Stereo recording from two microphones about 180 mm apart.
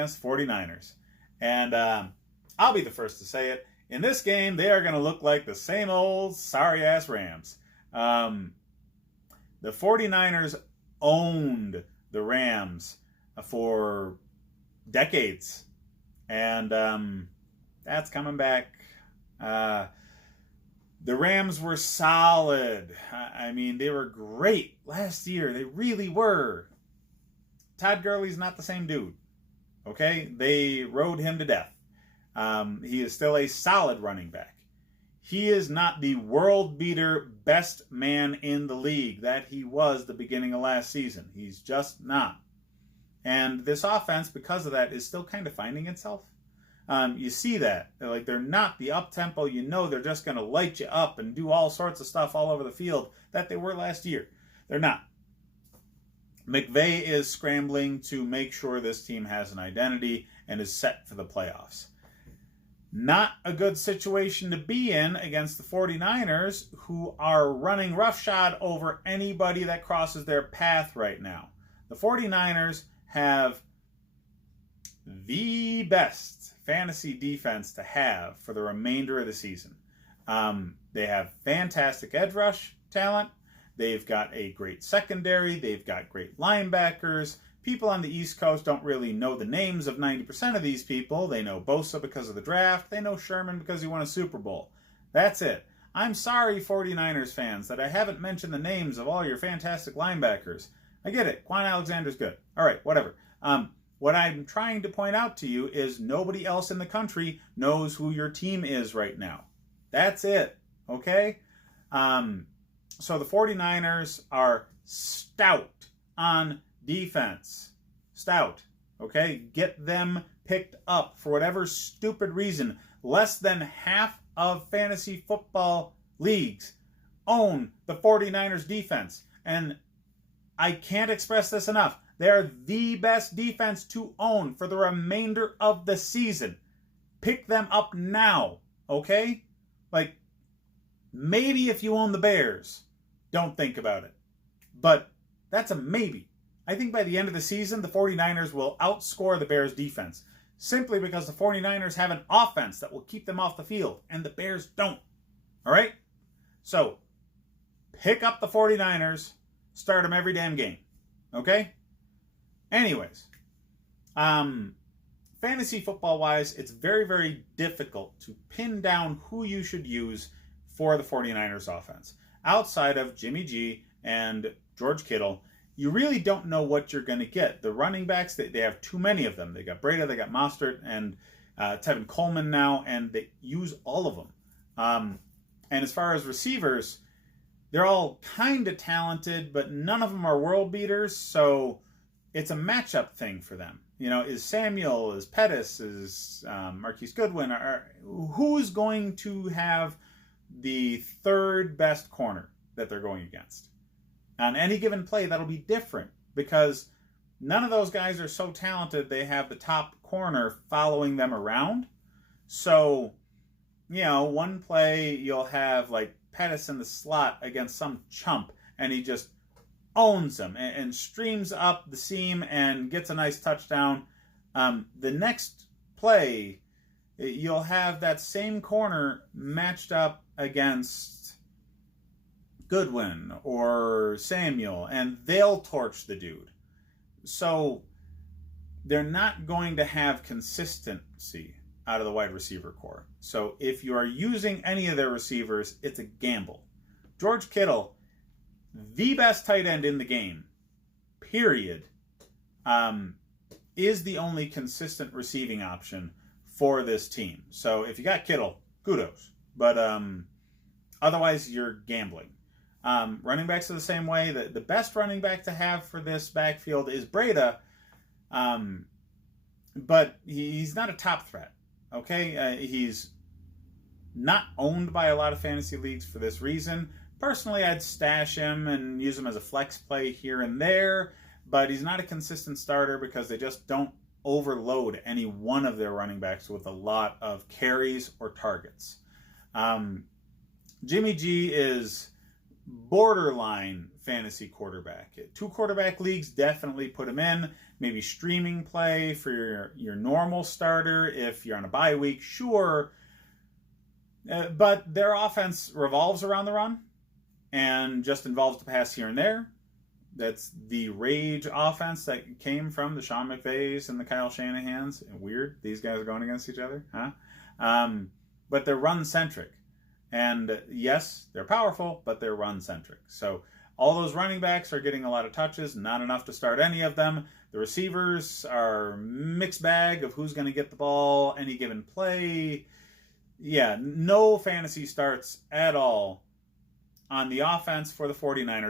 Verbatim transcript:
forty-niners. And um, I'll be the first to say it. In this game, they are going to look like the same old sorry-ass Rams. Um, the forty-niners owned the Rams for decades. And um, that's coming back. Uh, the Rams were solid. I mean, they were great last year. They really were. Todd Gurley's not the same dude. Okay? They rode him to death. Um, he is still a solid running back. He is not the world beater best man in the league that he was the beginning of last season. He's just not. And this offense, because of that, is still kind of finding itself. Um, you see that. They're like, they're not the up-tempo. You know they're just going to light you up and do all sorts of stuff all over the field that they were last year. They're not. McVay is scrambling to make sure this team has an identity and is set for the playoffs. Not a good situation to be in against the forty-niners, who are running roughshod over anybody that crosses their path right now. The forty-niners have the best fantasy defense to have for the remainder of the season. Um, they have fantastic edge rush talent. They've got a great secondary. They've got great linebackers. People on the East Coast don't really know the names of ninety percent of these people. They know Bosa because of the draft. They know Sherman because he won a Super Bowl. That's it. I'm sorry, forty-niners fans, that I haven't mentioned the names of all your fantastic linebackers. I get it. Quan Alexander's good. All right, whatever. Um, what I'm trying to point out to you is nobody else in the country knows who your team is right now. That's it. Okay? Um, so the forty-niners are stout on defense. Stout. Okay? Get them picked up for whatever stupid reason. Less than half of fantasy football leagues own the forty-niners defense. And I can't express this enough. They're the best defense to own for the remainder of the season. Pick them up now. Okay? Like, maybe if you own the Bears, don't think about it. But that's a maybe. I think by the end of the season, the forty-niners will outscore the Bears' defense, simply because the forty-niners have an offense that will keep them off the field, and the Bears don't. All right? So, pick up the forty-niners, start them every damn game. Okay? Anyways, um, fantasy football-wise, it's very, very difficult to pin down who you should use for the forty-niners offense. Outside of Jimmy G and George Kittle, you really don't know what you're going to get. The running backs, they, they have too many of them. They got Breida, they got Mostert, and uh, Tevin Coleman now, and they use all of them. Um, and as far as receivers, they're all kind of talented, but none of them are world beaters, so it's a matchup thing for them. You know, is Samuel, is Pettis, is um, Marquise Goodwin, are, who's going to have the third best corner that they're going against? On any given play, that'll be different because none of those guys are so talented they have the top corner following them around. So, you know, one play you'll have like Pettis in the slot against some chump, and he just owns them and, and streams up the seam and gets a nice touchdown. Um, the next play, you'll have that same corner matched up against Goodwin or Samuel, and they'll torch the dude. So they're not going to have consistency out of the wide receiver core. So if you are using any of their receivers, it's a gamble. George Kittle, the best tight end in the game, period, um, is the only consistent receiving option for this team. So if you got Kittle, kudos. But um, otherwise, you're gambling. Um, running backs are the same way. The, the best running back to have for this backfield is Breida, um, but he's not a top threat, okay? Uh, he's not owned by a lot of fantasy leagues for this reason. Personally, I'd stash him and use him as a flex play here and there, but he's not a consistent starter because they just don't overload any one of their running backs with a lot of carries or targets. Um, Jimmy G is borderline fantasy quarterback. Two quarterback leagues, definitely put him in. Maybe streaming play for your, your normal starter. If you're on a bye week, sure. Uh, but their offense revolves around the run and just involves the pass here and there. That's the rage offense that came from the Sean McVays and the Kyle Shanahans. Weird, these guys are going against each other, huh? Um, but they're run-centric. And yes, they're powerful, but they're run-centric. So all those running backs are getting a lot of touches, not enough to start any of them. The receivers are mixed bag of who's going to get the ball any given play. Yeah, no fantasy starts at all on the offense for the 49ers.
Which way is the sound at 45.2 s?
20° left (ahead or behind).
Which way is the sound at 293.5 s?
15° left (ahead or behind).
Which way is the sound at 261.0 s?
15° left (ahead or behind).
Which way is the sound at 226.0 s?
15° left (ahead or behind).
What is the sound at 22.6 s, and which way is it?
Speech, 15° left (ahead or behind).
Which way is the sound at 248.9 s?
15° left (ahead or behind).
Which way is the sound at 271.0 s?
15° left (ahead or behind).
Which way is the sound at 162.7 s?
15° left (ahead or behind).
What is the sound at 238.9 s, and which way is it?
Speech, 15° left (ahead or behind).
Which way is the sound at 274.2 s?
15° left (ahead or behind).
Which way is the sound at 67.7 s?
15° left (ahead or behind).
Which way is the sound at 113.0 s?
20° left (ahead or behind).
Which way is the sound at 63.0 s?
15° left (ahead or behind).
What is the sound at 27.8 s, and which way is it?
Speech, 15° left (ahead or behind).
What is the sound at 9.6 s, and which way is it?
Speech, 20° left (ahead or behind).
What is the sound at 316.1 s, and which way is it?
Speech, 20° left (ahead or behind).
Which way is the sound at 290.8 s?
20° left (ahead or behind).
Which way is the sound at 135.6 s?
15° left (ahead or behind).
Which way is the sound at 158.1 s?
15° left (ahead or behind).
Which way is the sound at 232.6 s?
20° left (ahead or behind).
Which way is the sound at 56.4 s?
15° left (ahead or behind).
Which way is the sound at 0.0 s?
20° left (ahead or behind).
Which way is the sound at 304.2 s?
15° left (ahead or behind).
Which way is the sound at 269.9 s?
15° left (ahead or behind).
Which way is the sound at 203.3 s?
15° left (ahead or behind).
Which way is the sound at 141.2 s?
15° left (ahead or behind).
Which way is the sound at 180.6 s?
15° left (ahead or behind).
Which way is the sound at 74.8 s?
15° left (ahead or behind).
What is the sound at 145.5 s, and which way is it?
Speech, 15° left (ahead or behind).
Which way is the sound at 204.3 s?
15° left (ahead or behind).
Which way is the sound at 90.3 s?
20° left (ahead or behind).